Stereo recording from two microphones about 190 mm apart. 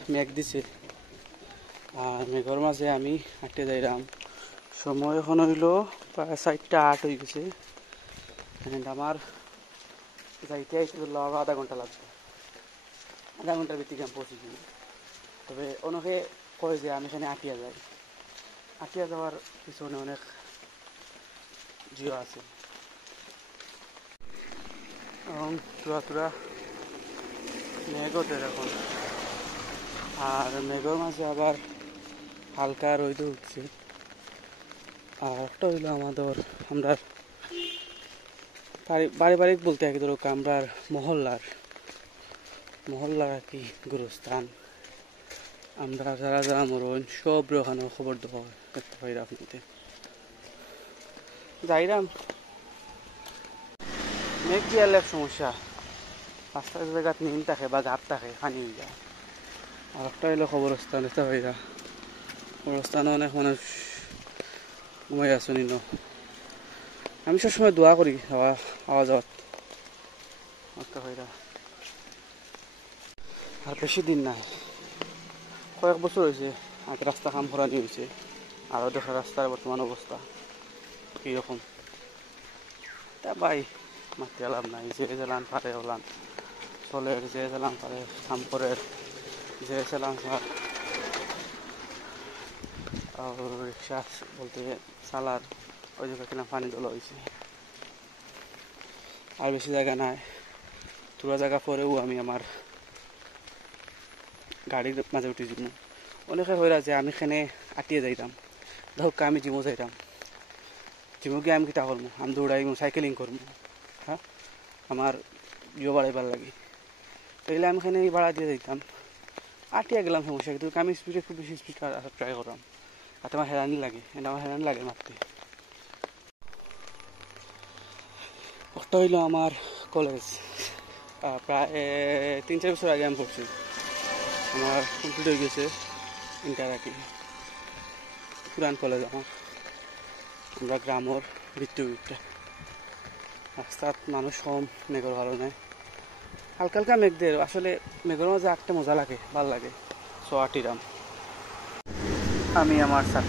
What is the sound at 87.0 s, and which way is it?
Speech, 25° right (ahead or behind).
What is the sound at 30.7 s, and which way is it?
Speech, 15° right (ahead or behind).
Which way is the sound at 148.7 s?
55° right (ahead or behind).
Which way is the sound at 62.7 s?
75° right (ahead or behind).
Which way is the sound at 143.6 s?
40° right (ahead or behind).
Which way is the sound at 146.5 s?
50° right (ahead or behind).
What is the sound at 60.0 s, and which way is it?
Speech, 40° right (ahead or behind).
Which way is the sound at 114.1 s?
40° right (ahead or behind).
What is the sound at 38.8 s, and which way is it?
Speech, 35° right (ahead or behind).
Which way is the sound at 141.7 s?
60° right (ahead or behind).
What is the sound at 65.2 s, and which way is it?
Speech, 65° right (ahead or behind).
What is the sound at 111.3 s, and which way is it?
Speech, 55° right (ahead or behind).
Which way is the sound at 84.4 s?
20° right (ahead or behind).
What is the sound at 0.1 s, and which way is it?
Speech, 25° right (ahead or behind).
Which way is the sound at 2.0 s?
30° right (ahead or behind).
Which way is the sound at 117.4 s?
50° right (ahead or behind).